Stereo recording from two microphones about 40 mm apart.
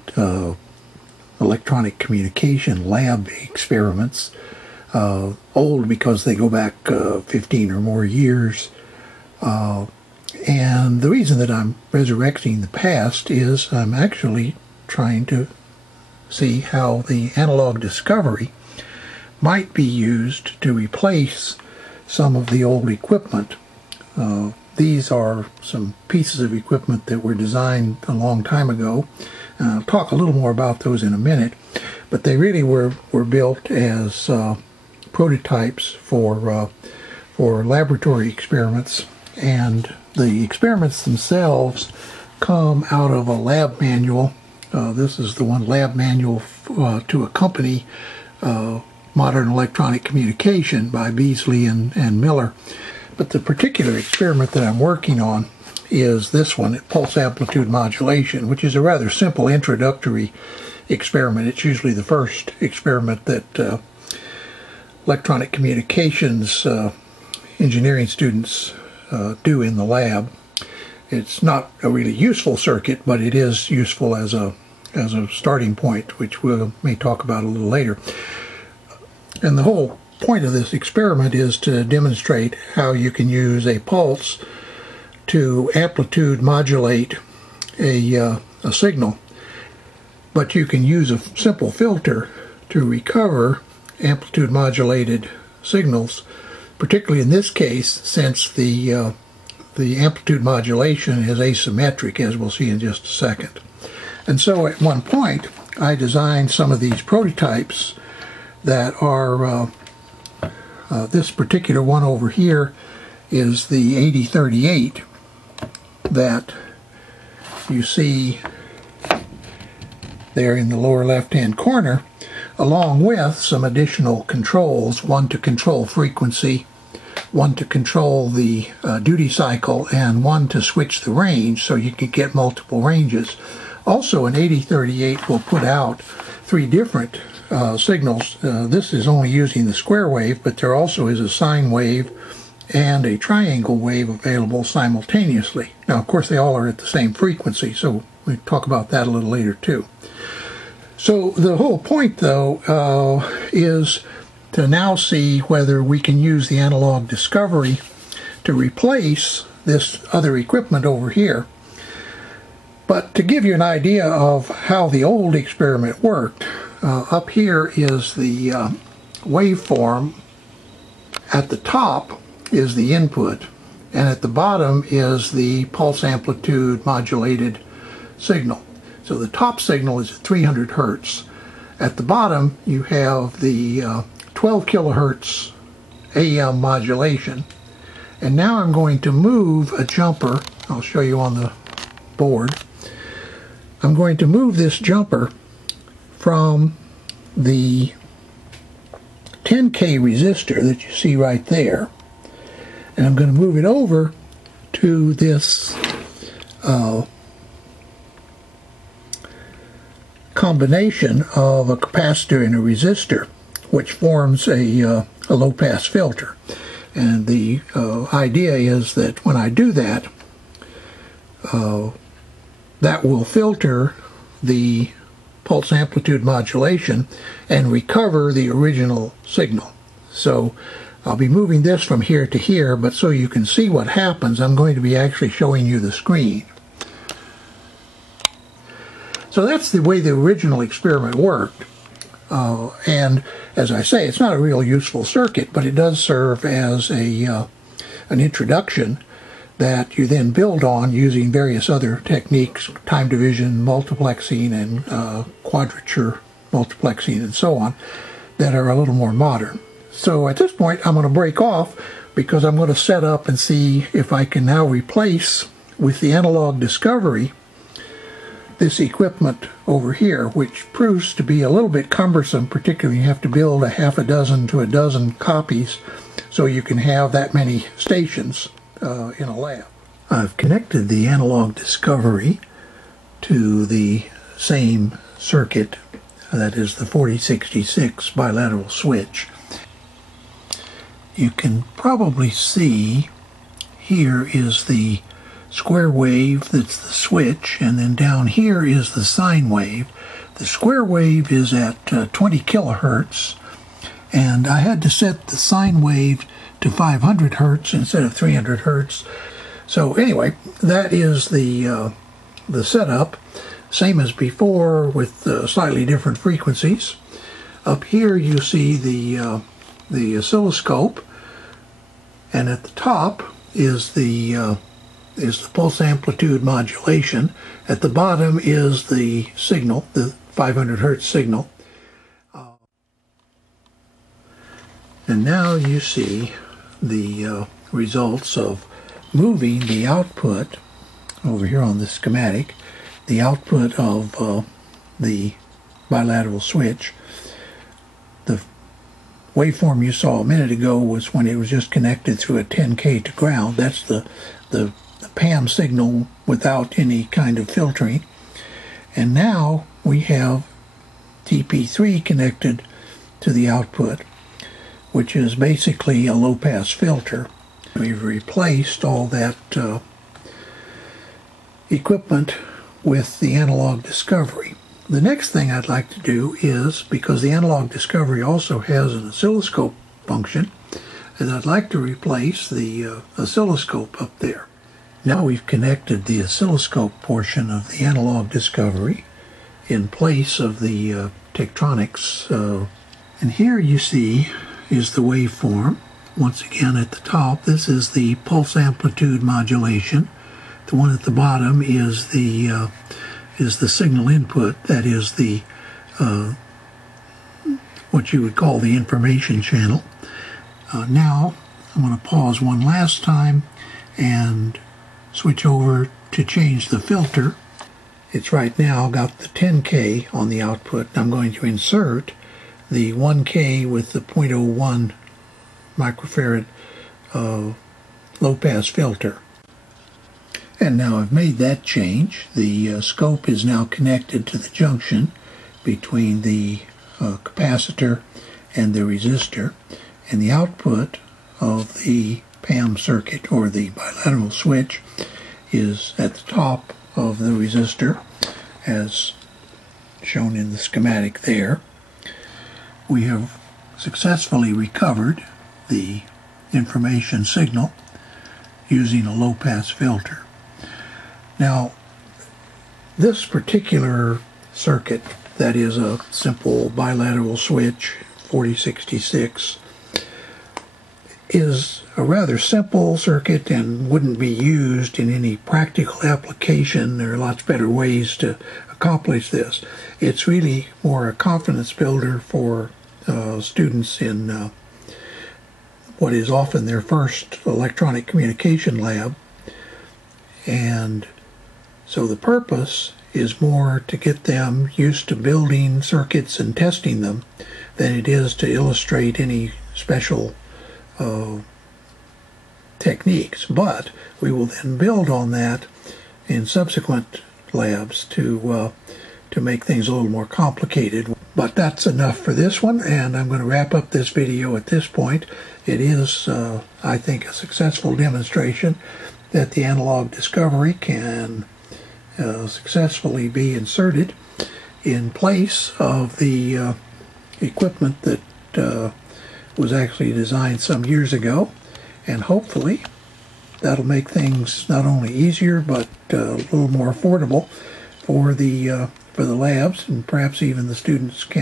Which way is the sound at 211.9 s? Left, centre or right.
Right.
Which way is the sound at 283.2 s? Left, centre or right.
Right.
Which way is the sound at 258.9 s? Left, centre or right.
Right.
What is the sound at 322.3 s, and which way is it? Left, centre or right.
Speech, right.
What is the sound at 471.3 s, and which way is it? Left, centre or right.
Speech, right.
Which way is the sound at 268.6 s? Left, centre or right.
Right.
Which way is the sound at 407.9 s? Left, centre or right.
Right.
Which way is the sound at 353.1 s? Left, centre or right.
Right.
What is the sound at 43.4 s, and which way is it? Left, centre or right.
Speech, right.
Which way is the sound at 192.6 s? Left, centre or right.
Right.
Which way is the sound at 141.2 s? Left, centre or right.
Right.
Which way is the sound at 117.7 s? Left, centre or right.
Right.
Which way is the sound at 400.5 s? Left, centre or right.
Right.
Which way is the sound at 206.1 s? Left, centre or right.
Right.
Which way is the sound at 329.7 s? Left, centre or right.
Right.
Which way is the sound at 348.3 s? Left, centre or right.
Right.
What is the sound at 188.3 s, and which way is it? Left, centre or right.
Speech, right.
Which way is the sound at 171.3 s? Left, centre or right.
Right.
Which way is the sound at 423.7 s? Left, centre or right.
Right.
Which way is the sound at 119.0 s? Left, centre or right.
Right.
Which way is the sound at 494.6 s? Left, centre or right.
Right.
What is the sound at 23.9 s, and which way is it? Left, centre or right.
Speech, right.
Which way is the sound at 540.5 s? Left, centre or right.
Right.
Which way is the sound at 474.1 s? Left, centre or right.
Right.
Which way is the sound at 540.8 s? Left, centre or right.
Right.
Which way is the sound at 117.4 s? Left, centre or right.
Right.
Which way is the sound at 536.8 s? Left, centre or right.
Right.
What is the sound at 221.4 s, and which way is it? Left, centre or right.
Speech, right.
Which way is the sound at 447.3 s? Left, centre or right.
Right.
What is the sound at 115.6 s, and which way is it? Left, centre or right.
Computer keyboard, right.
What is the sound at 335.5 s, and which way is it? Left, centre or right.
Speech, right.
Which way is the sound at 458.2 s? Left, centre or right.
Right.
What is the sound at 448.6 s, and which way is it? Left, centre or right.
Speech, right.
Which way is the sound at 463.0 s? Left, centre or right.
Right.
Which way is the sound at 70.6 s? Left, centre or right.
Right.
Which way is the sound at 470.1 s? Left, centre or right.
Right.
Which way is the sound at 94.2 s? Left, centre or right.
Right.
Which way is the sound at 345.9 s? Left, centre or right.
Right.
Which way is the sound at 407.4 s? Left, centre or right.
Centre.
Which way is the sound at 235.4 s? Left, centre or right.
Right.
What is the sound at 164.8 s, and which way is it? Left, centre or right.
Speech, right.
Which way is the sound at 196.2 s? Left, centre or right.
Right.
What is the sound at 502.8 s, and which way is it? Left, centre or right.
Speech, right.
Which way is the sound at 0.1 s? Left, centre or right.
Right.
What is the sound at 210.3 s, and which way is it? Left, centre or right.
Speech, right.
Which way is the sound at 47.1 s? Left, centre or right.
Right.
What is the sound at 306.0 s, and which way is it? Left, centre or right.
Speech, right.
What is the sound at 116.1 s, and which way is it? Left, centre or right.
Speech, right.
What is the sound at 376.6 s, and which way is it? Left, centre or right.
Speech, right.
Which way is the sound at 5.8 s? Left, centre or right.
Right.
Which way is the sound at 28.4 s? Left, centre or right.
Right.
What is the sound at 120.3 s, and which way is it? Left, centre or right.
Speech, right.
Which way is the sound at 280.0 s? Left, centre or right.
Right.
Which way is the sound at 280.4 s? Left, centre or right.
Right.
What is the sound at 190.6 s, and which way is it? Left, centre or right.
Speech, right.